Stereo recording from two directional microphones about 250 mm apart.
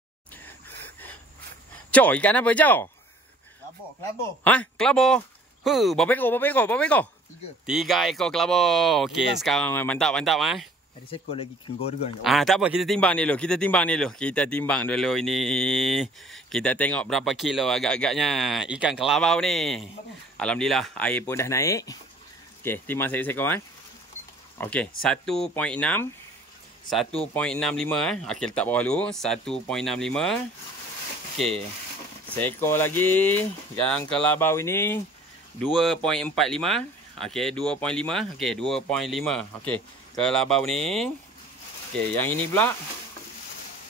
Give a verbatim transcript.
Trời ikan apa jauh? Kelabo, kelabo. Hah? Kelabo? Huh, berapa ekor? Berapa ekor? Berapa ekor? Tiga. Tiga ekor kelabo. Okey, sekarang mantap, mantap ah. Ada seekor lagi gorgon. Ah, tak apa, kita timbang dulu. Kita timbang dulu. Kita timbang dulu ini. Kita tengok berapa kilo agak-agaknya ikan kelabau ni. Alhamdulillah, air pun dah naik. Okey, timbang saya seekor eh. Okey, satu perpuluhan enam. satu perpuluhan enam lima eh. Okey, letak bawah dulu. satu perpuluhan enam lima. Okey. Seekor lagi yang kelabau ini dua perpuluhan empat lima. Okey, dua perpuluhan lima. Okey, dua perpuluhan lima. Okey. Kelabau ni. Okey, yang ini pula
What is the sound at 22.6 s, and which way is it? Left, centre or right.
Speech, centre.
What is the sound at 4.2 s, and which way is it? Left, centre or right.
A man's voice, centre.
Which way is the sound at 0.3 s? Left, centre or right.
Centre.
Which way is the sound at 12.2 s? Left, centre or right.
Centre.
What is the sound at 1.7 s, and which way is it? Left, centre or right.
Speech, centre.